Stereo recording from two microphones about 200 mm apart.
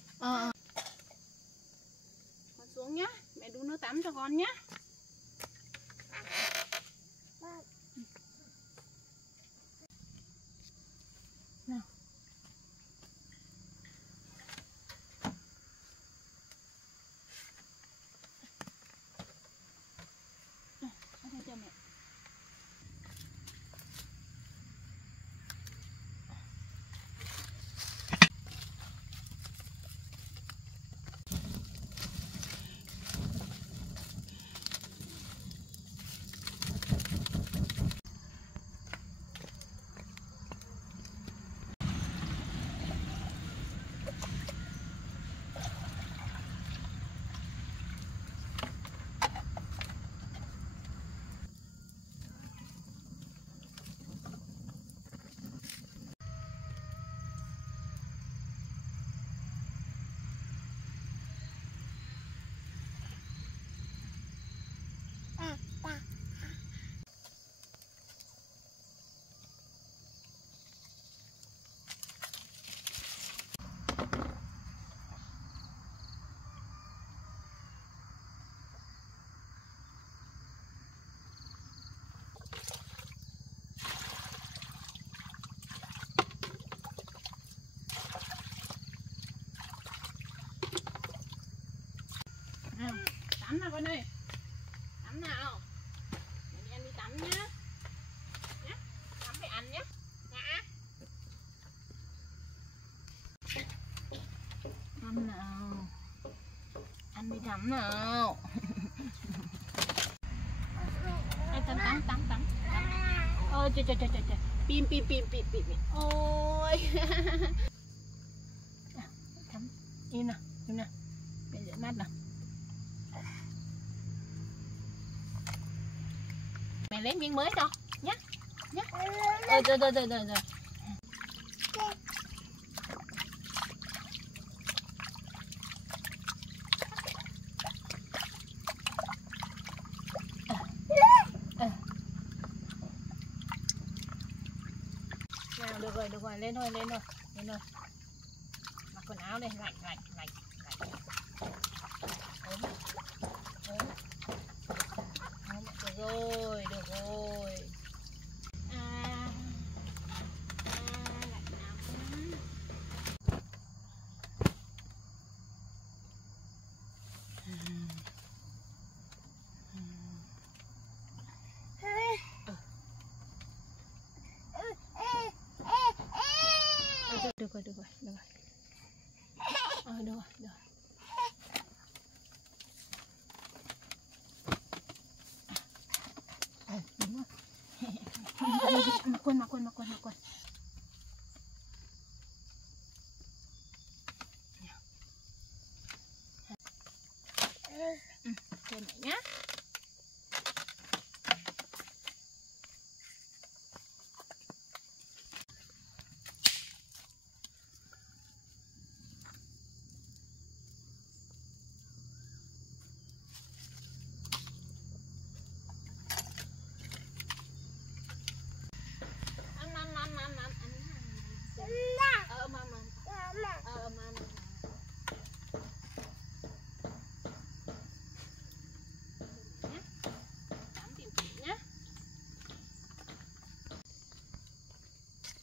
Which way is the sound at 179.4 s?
Centre (ahead or behind).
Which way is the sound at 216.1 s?
15° left (ahead or behind).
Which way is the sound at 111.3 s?
Centre (ahead or behind).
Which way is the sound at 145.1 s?
Centre (ahead or behind).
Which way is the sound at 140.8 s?
10° right (ahead or behind).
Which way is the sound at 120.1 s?
5° left (ahead or behind).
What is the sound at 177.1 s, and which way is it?
Baby cry, 10° right (ahead or behind).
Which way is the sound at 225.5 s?
55° left (ahead or behind).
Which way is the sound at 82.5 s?
20° right (ahead or behind).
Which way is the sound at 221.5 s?
5° left (ahead or behind).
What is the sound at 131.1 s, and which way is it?
Trickle, 10° right (ahead or behind).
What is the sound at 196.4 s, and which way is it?
Cricket, 10° right (ahead or behind).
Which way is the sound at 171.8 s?
5° left (ahead or behind).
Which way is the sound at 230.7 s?
5° left (ahead or behind).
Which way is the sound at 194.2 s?
Centre (ahead or behind).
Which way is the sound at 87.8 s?
15° right (ahead or behind).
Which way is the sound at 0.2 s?
5° left (ahead or behind).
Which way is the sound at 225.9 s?
55° left (ahead or behind).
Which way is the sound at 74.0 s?
10° right (ahead or behind).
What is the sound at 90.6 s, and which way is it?
Water, 20° right (ahead or behind).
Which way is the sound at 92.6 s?
5° left (ahead or behind).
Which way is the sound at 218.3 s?
5° right (ahead or behind).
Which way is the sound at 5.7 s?
Centre (ahead or behind).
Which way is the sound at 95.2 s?
Centre (ahead or behind).